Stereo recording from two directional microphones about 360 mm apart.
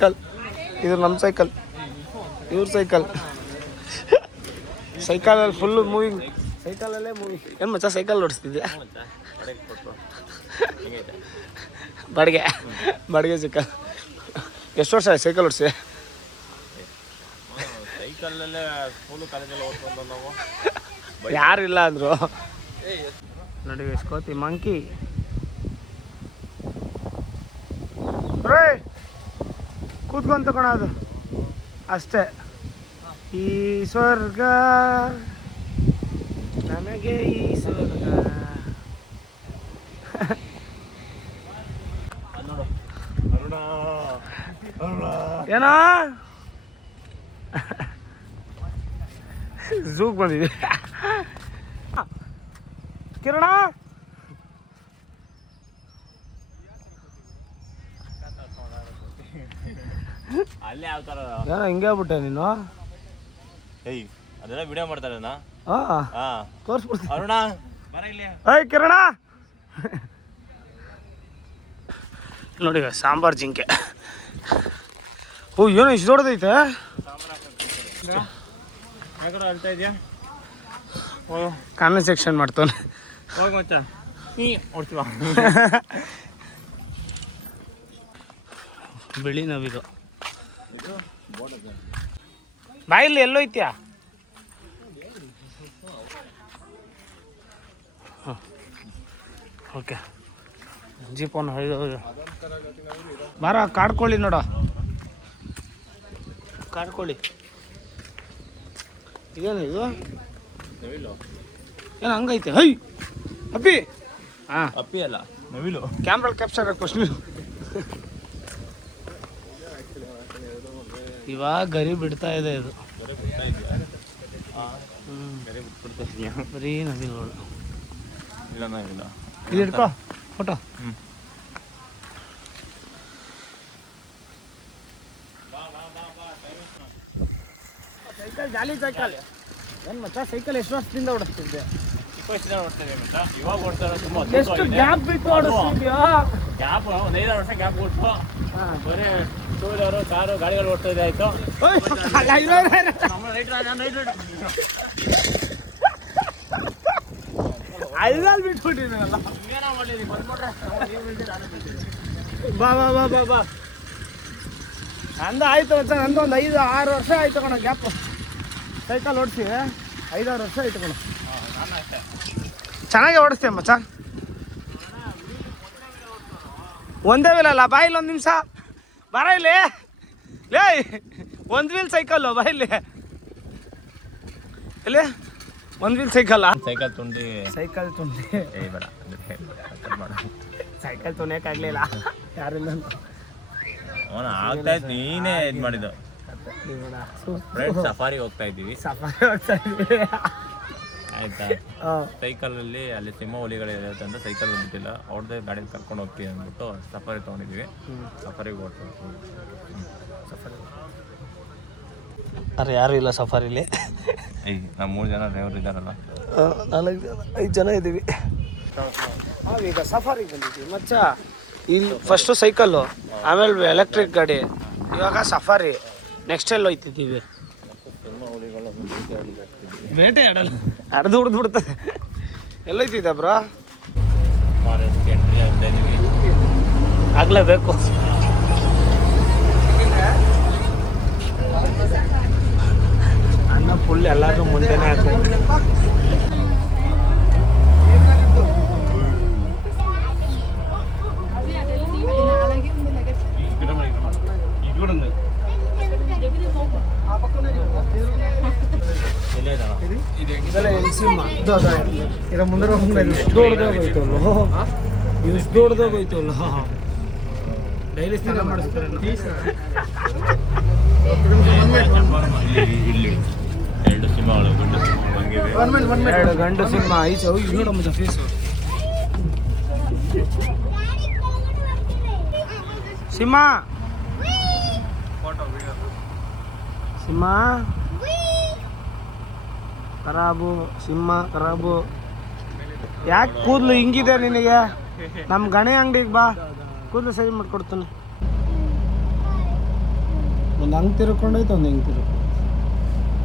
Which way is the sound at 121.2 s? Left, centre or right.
Centre.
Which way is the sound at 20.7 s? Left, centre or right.
Centre.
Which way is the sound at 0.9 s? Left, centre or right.
Centre.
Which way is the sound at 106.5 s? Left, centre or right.
Centre.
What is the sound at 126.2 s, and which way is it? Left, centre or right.
Speech, centre.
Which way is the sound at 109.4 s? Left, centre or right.
Centre.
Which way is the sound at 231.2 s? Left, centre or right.
Centre.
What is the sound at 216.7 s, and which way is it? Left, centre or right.
Speech, centre.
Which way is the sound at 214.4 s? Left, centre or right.
Right.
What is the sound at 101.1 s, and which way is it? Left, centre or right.
Speech, centre.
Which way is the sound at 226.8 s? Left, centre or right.
Centre.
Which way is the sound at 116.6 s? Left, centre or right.
Centre.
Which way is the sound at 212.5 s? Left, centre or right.
Centre.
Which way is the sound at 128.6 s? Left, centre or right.
Centre.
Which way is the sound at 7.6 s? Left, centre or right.
Centre.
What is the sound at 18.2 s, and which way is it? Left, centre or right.
Speech, centre.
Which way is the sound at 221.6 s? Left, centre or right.
Centre.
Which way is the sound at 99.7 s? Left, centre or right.
Centre.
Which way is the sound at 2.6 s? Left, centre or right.
Centre.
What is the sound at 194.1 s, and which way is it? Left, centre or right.
Speech, centre.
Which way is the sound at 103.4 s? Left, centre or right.
Centre.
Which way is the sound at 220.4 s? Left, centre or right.
Centre.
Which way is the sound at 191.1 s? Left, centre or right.
Centre.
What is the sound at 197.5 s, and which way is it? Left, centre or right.
Speech, centre.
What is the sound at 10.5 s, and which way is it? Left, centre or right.
Speech, centre.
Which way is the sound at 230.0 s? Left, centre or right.
Centre.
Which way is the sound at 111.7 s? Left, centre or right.
Centre.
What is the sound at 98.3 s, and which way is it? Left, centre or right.
Speech, centre.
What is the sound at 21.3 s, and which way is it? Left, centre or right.
Speech, centre.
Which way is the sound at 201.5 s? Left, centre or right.
Centre.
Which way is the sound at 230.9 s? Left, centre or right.
Centre.